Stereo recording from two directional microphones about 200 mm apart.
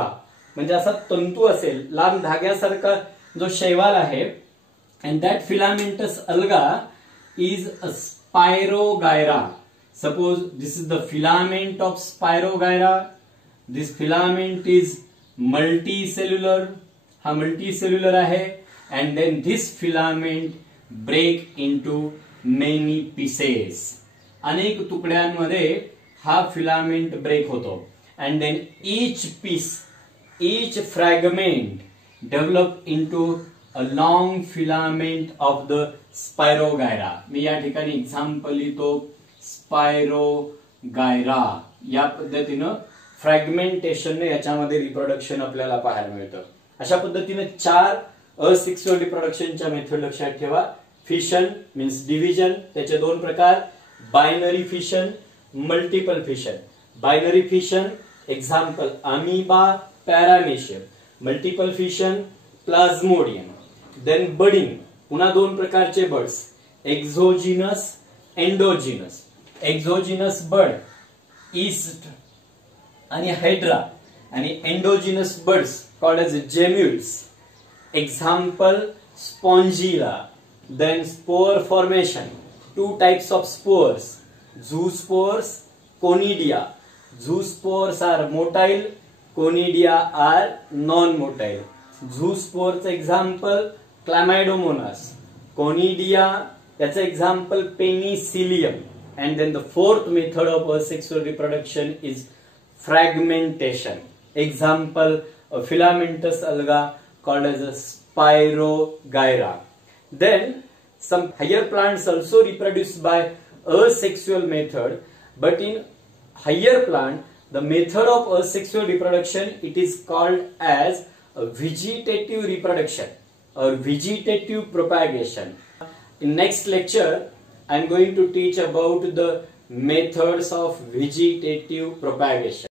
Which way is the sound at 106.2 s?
10° left (ahead or behind).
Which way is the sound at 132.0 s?
20° left (ahead or behind).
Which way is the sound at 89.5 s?
15° left (ahead or behind).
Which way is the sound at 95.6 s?
15° left (ahead or behind).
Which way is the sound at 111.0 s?
10° left (ahead or behind).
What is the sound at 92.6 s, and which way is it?
Speech, 10° left (ahead or behind).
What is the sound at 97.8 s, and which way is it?
Speech, 10° left (ahead or behind).